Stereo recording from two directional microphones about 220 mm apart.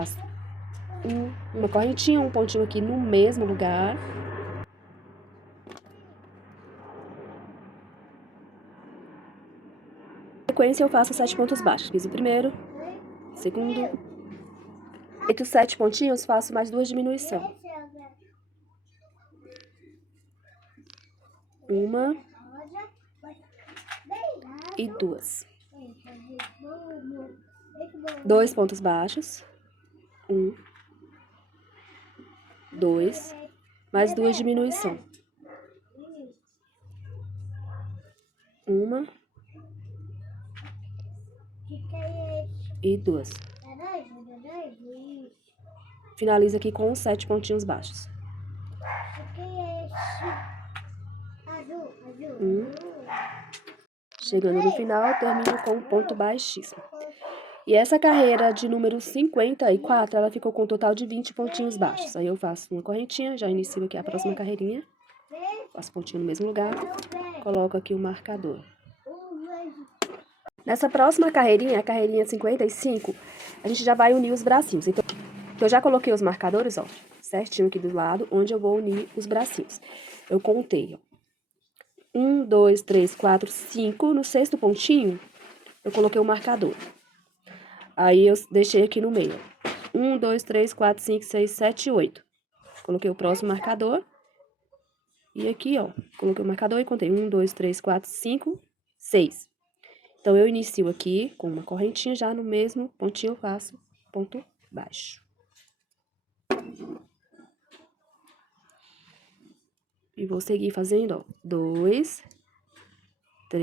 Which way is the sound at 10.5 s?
30° right (ahead or behind).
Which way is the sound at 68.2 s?
30° right (ahead or behind).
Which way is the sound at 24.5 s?
Centre (ahead or behind).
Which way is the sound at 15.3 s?
10° right (ahead or behind).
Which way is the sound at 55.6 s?
30° right (ahead or behind).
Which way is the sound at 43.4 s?
Centre (ahead or behind).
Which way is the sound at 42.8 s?
25° right (ahead or behind).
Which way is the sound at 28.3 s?
25° right (ahead or behind).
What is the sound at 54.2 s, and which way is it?
Speech, 20° right (ahead or behind).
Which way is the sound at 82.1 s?
30° right (ahead or behind).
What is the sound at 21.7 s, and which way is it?
Speech, 25° right (ahead or behind).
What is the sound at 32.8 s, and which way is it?
Speech, 30° right (ahead or behind).